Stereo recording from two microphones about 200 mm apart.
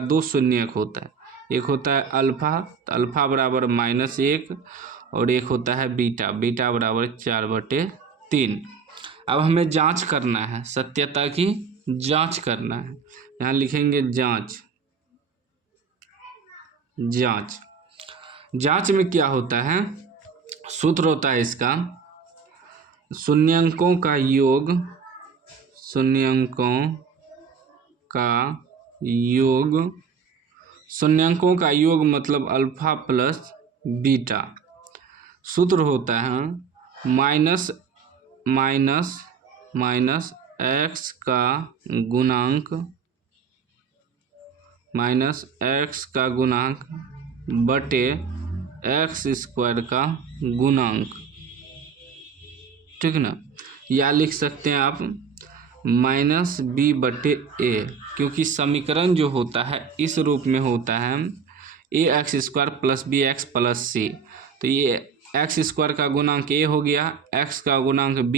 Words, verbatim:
दो शून्य होता है, एक होता है अल्फ़ा, तो अल्फ़ा बराबर माइनस एक, और एक होता है बीटा, बीटा बराबर चार बटे तीन। अब हमें जांच करना है, सत्यता की जांच करना है। यहाँ लिखेंगे जांच, जांच जांच में क्या होता है, सूत्र होता है इसका शून्यंकों का योग, शून्यंकों का योग, शून्यंकों का योग मतलब अल्फ़ा प्लस बीटा। सूत्र होता है माइनस माइनस माइनस एक्स का गुणांक, माइनस एक्स का गुणांक बटे एक्स स्क्वायर का गुणांक, ठीक ना। या लिख सकते हैं आप माइनस बी बटे ए, क्योंकि समीकरण जो होता है इस रूप में होता है ए x square plus B x plus सी। तो ये एक्स स्क्वायर का गुणांक ए हो गया, एक्स का गुणांक बी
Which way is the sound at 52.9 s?
45° right (ahead or behind).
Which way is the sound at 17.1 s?
45° right (ahead or behind).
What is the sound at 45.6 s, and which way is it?
Speech, 45° right (ahead or behind).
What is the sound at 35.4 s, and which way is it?
Speech, 45° right (ahead or behind).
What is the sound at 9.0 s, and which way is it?
Speech, 25° right (ahead or behind).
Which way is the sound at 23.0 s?
45° right (ahead or behind).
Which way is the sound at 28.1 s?
45° right (ahead or behind).